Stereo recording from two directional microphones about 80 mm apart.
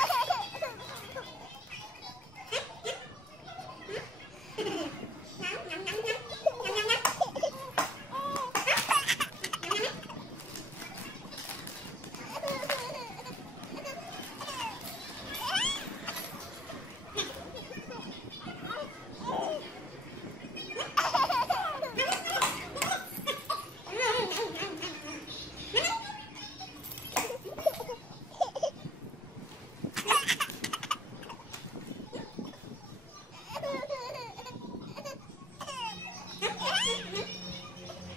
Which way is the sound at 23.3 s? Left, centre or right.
Left.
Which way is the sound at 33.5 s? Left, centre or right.
Centre.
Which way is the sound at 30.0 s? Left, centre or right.
Centre.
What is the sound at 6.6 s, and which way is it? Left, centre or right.
Children playing, centre.